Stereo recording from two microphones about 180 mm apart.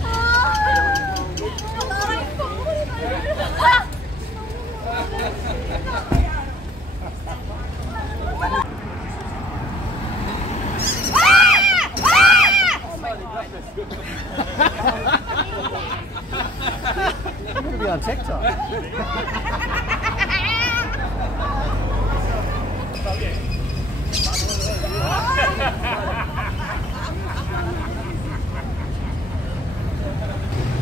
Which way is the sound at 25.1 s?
10° left (ahead or behind).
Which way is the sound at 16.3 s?
30° left (ahead or behind).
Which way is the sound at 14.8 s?
55° left (ahead or behind).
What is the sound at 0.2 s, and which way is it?
Fowl, 10° left (ahead or behind).